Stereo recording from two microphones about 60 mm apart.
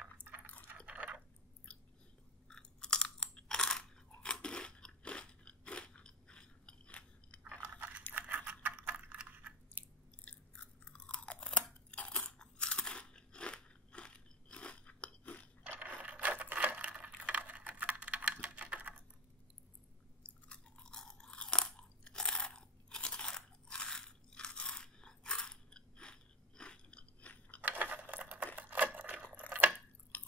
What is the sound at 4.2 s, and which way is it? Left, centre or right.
Biting, centre.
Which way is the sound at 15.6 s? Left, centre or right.
Right.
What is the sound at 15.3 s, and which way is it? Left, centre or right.
Mechanisms, left.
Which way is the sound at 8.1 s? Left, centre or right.
Right.